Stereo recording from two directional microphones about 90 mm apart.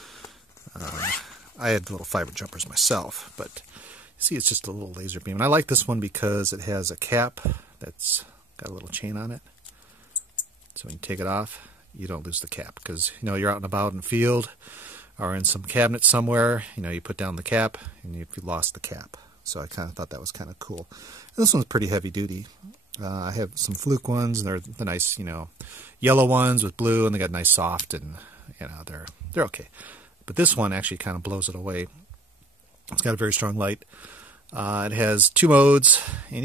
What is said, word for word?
Uh, I had little fiber jumpers myself, but you see it's just a little laser beam. And I like this one because it has a cap that's got a little chain on it. So when you take it off, you don't lose the cap, because you know you're out and about in the field or in some cabinet somewhere, you know, you put down the cap and you've lost the cap. So I kind of thought that was kind of cool. And this one's pretty heavy duty. Uh, I have some Fluke ones, and they're the nice, you know, yellow ones with blue, and they got nice soft, and you know they're they're okay. But this one actually kind of blows it away. It's got a very strong light. Uh, it has two modes.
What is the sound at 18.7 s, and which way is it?
Speech, 30° right (ahead or behind).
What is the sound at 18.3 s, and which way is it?
Speech, 15° right (ahead or behind).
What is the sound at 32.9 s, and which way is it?
Speech, 15° right (ahead or behind).